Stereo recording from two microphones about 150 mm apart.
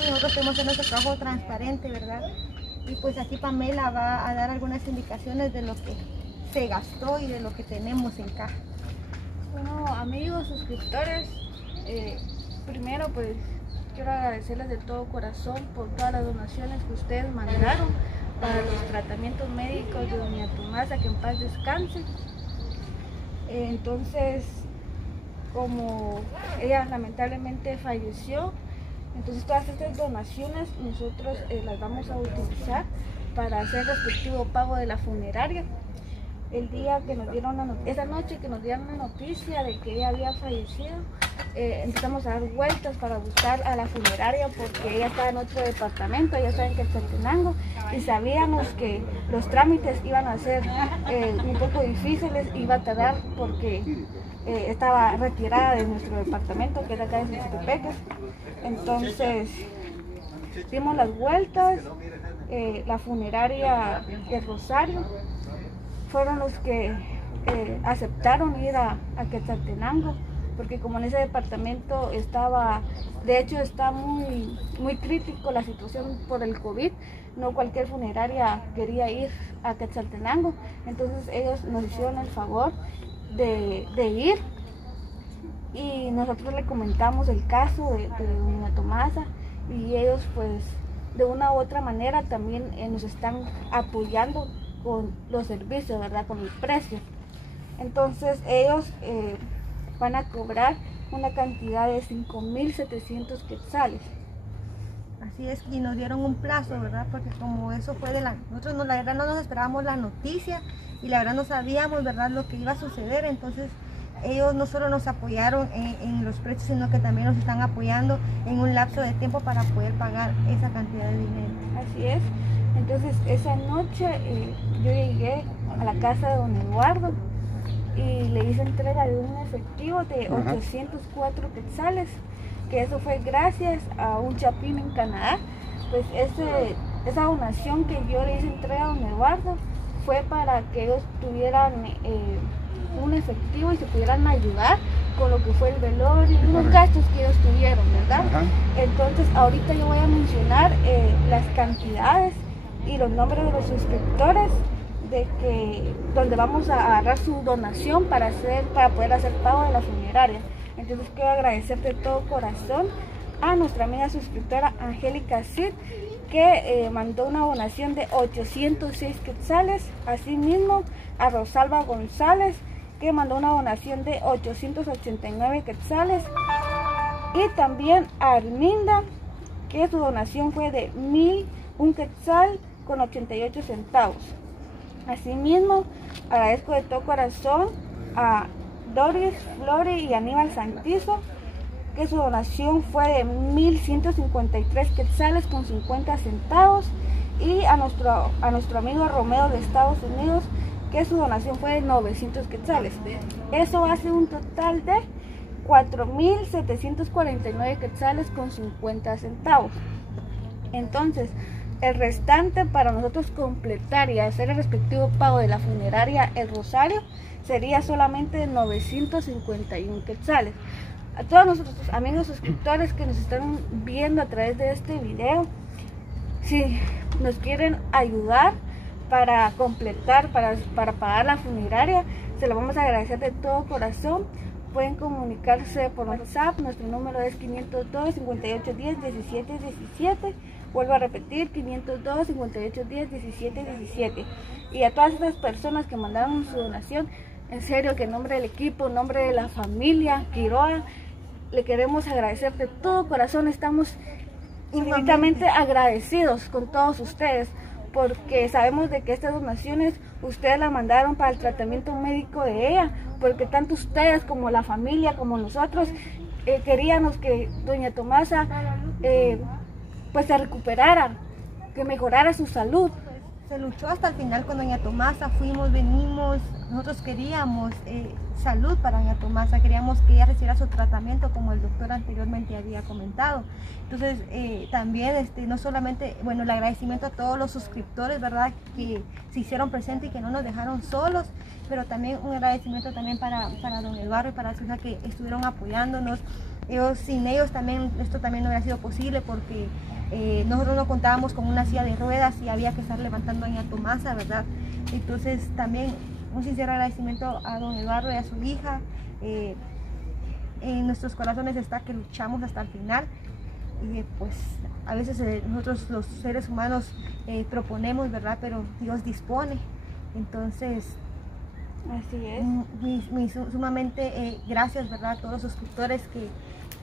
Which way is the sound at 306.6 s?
25° right (ahead or behind).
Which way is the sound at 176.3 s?
Centre (ahead or behind).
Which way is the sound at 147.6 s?
20° left (ahead or behind).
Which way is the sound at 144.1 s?
20° left (ahead or behind).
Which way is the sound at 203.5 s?
10° left (ahead or behind).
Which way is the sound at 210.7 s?
15° left (ahead or behind).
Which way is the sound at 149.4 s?
20° left (ahead or behind).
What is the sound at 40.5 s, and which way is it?
A woman's voice, 5° left (ahead or behind).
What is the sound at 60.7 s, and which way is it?
Speech, 10° left (ahead or behind).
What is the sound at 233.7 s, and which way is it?
A woman's voice, 10° left (ahead or behind).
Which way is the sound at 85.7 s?
20° left (ahead or behind).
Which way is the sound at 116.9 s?
30° right (ahead or behind).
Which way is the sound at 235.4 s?
10° left (ahead or behind).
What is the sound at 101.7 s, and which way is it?
Speech, 15° left (ahead or behind).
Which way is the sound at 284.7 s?
25° right (ahead or behind).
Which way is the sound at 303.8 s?
25° right (ahead or behind).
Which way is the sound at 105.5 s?
25° right (ahead or behind).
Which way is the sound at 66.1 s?
10° left (ahead or behind).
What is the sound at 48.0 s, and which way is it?
Speech, 10° left (ahead or behind).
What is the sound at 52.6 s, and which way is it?
Speech, 15° left (ahead or behind).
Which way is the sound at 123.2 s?
15° left (ahead or behind).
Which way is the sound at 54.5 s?
15° left (ahead or behind).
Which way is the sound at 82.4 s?
20° left (ahead or behind).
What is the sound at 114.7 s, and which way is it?
A woman's voice, 25° right (ahead or behind).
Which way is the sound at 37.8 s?
Centre (ahead or behind).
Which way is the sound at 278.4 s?
25° right (ahead or behind).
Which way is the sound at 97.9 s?
15° left (ahead or behind).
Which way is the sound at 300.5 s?
20° right (ahead or behind).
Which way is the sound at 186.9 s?
10° left (ahead or behind).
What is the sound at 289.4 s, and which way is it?
A woman's voice, 25° right (ahead or behind).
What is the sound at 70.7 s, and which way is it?
A woman's voice, 10° left (ahead or behind).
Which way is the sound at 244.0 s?
10° left (ahead or behind).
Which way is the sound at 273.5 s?
20° right (ahead or behind).